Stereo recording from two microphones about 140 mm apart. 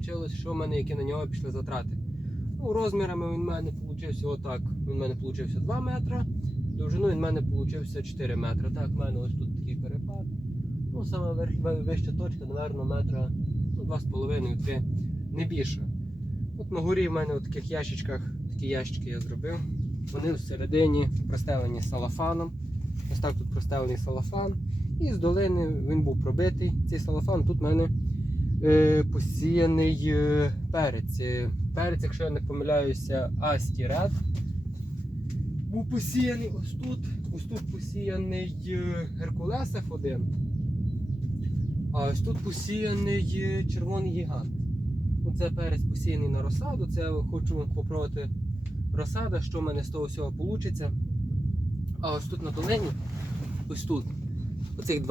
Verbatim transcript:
вийшло, що в мене, які на нього пішли затрати. Ну, розмірами він в мене вийшов отак. Він в мене вийшов два метри, довжиною він в мене вийшов чотири метри. Так, в мене ось тут такий перепад. Ну, саме вища точка, мабуть, метра ну, два з половиною - три, не більше. От на горі в мене в таких ящичках, такі ящички я зробив. Вони всередині простелені салафаном. Ось так тут простелений салафан. І з долини він був пробитий. Цей салафан тут в мене е, посіяний е, перець. Перець, якщо я не помиляюся, Asti Red. Був посіяний ось тут. Ось тут посіяний Hercules еф один. А ось тут посіяний червоний гігант. Це перець посіяний на розсаду. Це я хочу попробувати розсада, що в мене з того всього вийде. А ось тут на долині, ось тут, оцих два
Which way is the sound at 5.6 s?
Centre (ahead or behind).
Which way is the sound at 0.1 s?
5° left (ahead or behind).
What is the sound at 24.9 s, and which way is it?
Speech, 35° left (ahead or behind).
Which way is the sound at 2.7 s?
5° left (ahead or behind).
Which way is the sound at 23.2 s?
25° left (ahead or behind).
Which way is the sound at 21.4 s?
20° left (ahead or behind).